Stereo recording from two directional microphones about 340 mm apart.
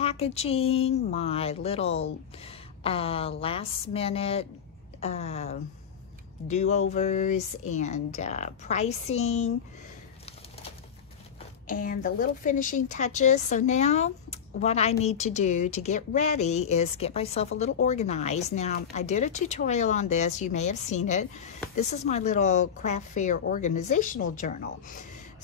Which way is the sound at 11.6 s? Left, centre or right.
Left.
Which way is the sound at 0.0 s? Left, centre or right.
Centre.